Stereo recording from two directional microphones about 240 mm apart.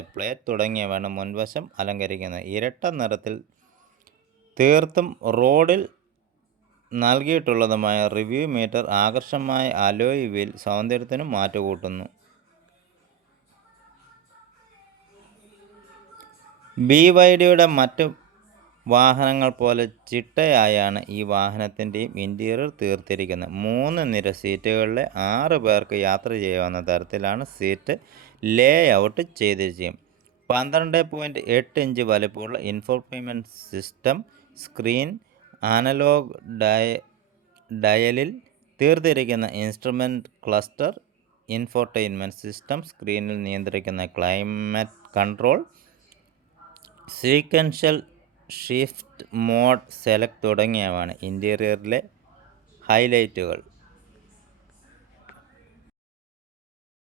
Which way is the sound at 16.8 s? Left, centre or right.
Right.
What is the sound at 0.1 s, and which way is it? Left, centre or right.
Speech, right.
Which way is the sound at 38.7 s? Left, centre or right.
Right.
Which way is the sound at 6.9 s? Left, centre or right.
Right.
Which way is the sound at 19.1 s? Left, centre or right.
Right.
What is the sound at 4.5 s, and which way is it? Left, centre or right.
Speech, right.